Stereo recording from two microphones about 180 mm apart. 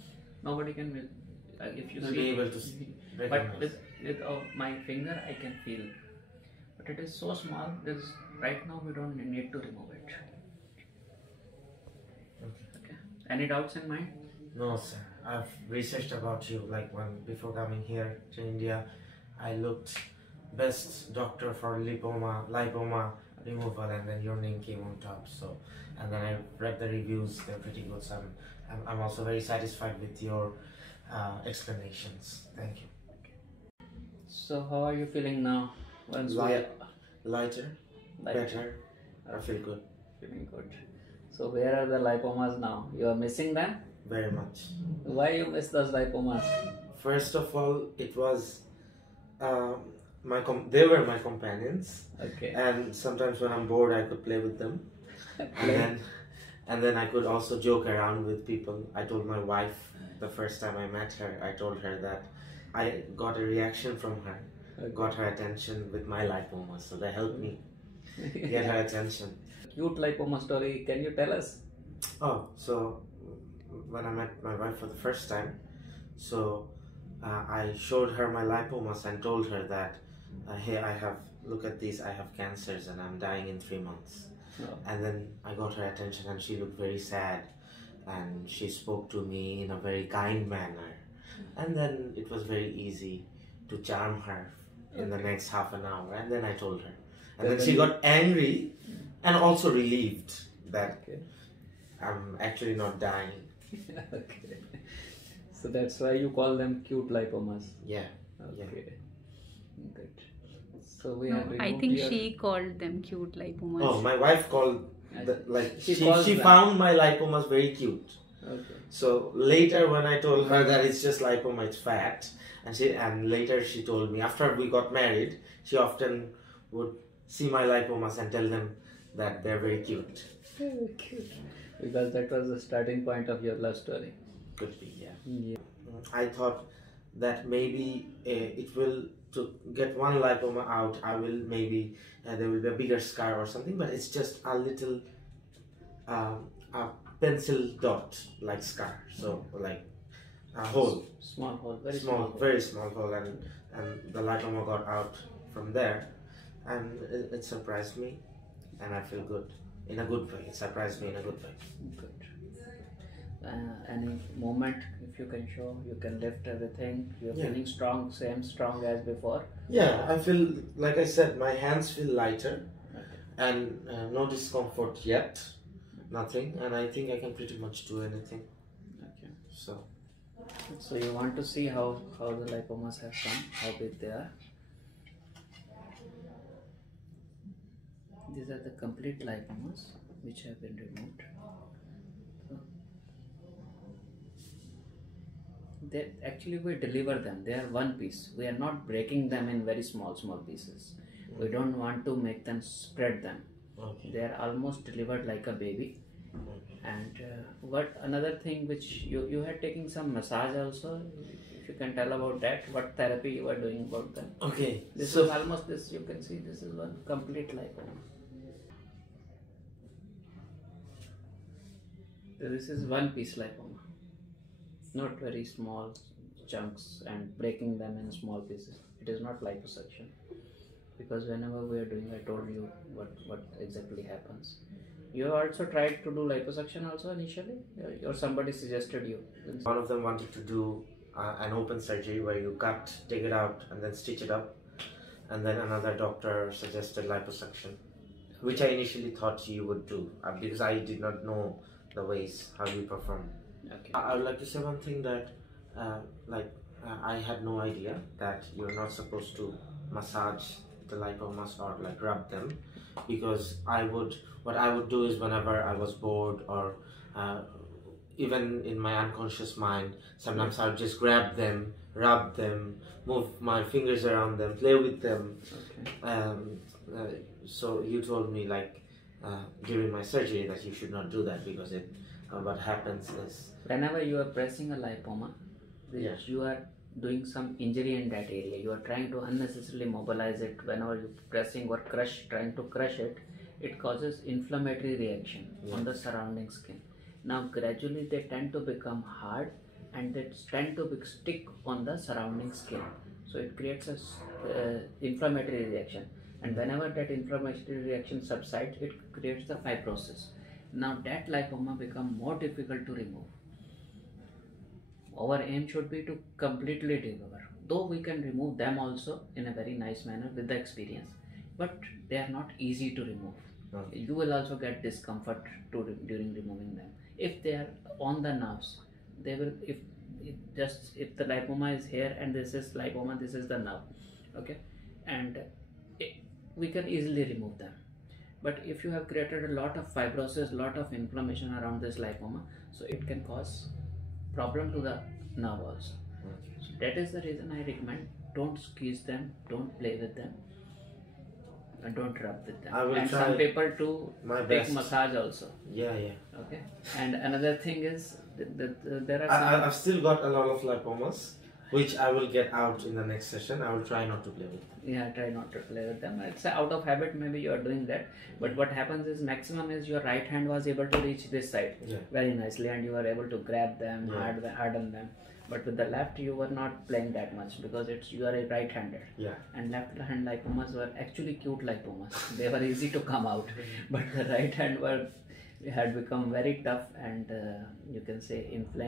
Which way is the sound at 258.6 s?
55° right (ahead or behind).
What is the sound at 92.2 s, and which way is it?
A man's voice, 20° right (ahead or behind).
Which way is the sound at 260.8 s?
15° right (ahead or behind).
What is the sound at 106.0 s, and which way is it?
Speech, 15° left (ahead or behind).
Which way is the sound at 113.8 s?
15° right (ahead or behind).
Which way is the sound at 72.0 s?
20° right (ahead or behind).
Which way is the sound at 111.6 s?
Centre (ahead or behind).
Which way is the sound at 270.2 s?
25° right (ahead or behind).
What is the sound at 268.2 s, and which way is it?
Speech, 30° right (ahead or behind).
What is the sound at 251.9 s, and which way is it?
Speech, 15° right (ahead or behind).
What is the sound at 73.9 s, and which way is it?
A man's voice, 20° right (ahead or behind).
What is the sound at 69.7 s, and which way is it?
Speech, 15° left (ahead or behind).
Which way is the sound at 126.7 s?
15° right (ahead or behind).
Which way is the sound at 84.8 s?
20° right (ahead or behind).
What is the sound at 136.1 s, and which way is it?
Speech, 20° right (ahead or behind).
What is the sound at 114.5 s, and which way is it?
Speech, 15° right (ahead or behind).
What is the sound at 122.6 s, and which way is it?
Speech, 20° right (ahead or behind).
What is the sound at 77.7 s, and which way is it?
A man's voice, 20° right (ahead or behind).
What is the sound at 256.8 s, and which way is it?
Speech, 20° right (ahead or behind).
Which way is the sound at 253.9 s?
20° right (ahead or behind).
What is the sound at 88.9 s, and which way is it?
A man's voice, 20° right (ahead or behind).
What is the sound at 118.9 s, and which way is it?
Speech, 20° right (ahead or behind).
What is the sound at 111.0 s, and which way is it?
Speech, 15° left (ahead or behind).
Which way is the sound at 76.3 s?
15° right (ahead or behind).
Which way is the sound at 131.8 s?
10° left (ahead or behind).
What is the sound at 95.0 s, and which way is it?
A man's voice, 20° right (ahead or behind).